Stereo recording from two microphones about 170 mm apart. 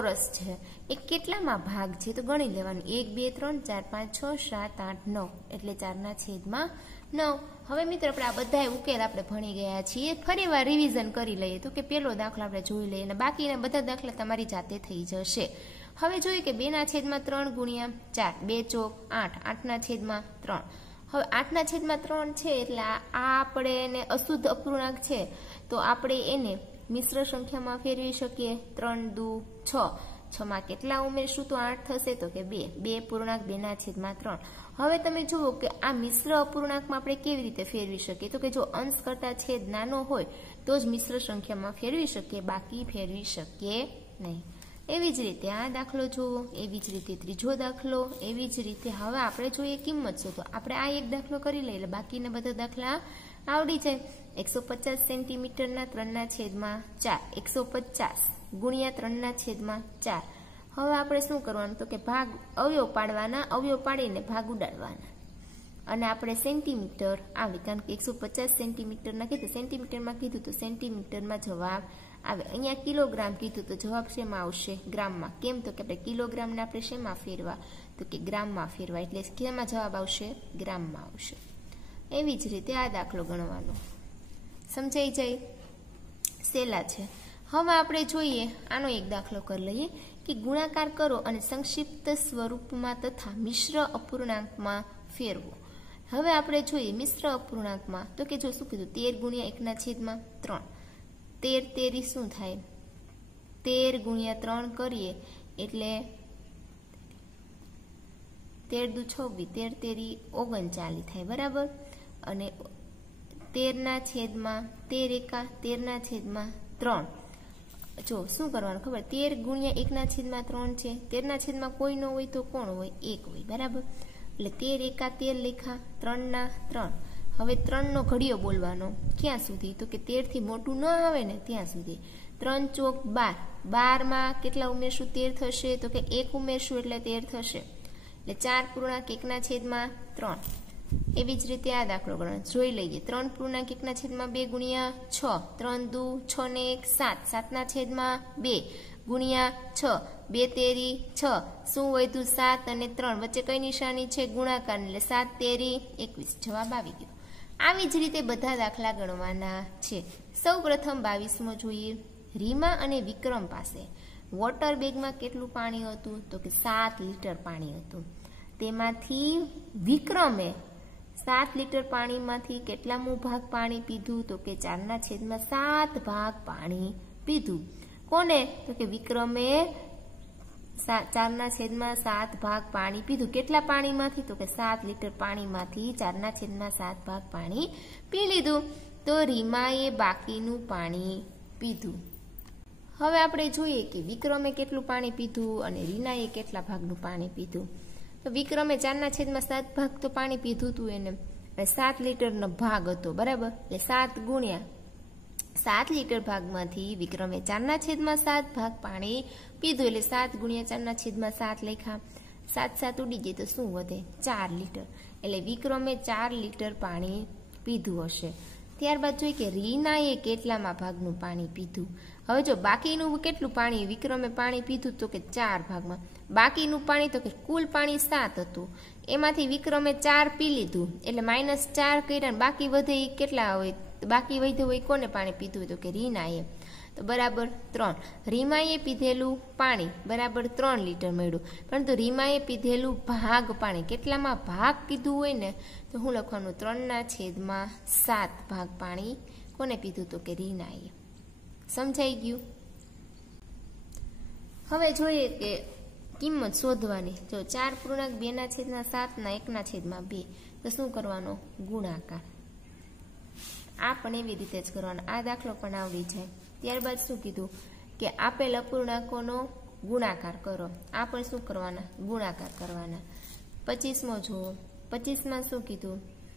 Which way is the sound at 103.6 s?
5° right (ahead or behind).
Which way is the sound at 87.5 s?
5° right (ahead or behind).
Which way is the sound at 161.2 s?
5° right (ahead or behind).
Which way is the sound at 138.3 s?
5° right (ahead or behind).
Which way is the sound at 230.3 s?
Centre (ahead or behind).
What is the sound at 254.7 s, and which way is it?
A woman's voice, 20° right (ahead or behind).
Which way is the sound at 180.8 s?
10° right (ahead or behind).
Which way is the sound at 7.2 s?
Centre (ahead or behind).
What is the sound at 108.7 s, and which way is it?
A woman's voice, 10° right (ahead or behind).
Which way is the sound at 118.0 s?
10° right (ahead or behind).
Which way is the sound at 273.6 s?
5° right (ahead or behind).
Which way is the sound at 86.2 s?
Centre (ahead or behind).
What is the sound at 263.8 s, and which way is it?
A woman's voice, 10° right (ahead or behind).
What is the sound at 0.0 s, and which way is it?
A woman's voice, 10° right (ahead or behind).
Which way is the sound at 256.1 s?
Centre (ahead or behind).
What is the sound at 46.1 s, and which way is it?
A woman's voice, 5° right (ahead or behind).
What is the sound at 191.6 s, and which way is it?
A woman's voice, 15° left (ahead or behind).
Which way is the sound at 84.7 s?
Centre (ahead or behind).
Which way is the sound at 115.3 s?
5° right (ahead or behind).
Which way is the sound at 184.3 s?
10° right (ahead or behind).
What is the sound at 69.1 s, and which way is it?
A woman's voice, 10° right (ahead or behind).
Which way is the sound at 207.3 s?
5° right (ahead or behind).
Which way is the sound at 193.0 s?
Centre (ahead or behind).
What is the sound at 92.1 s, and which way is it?
A woman's voice, 5° right (ahead or behind).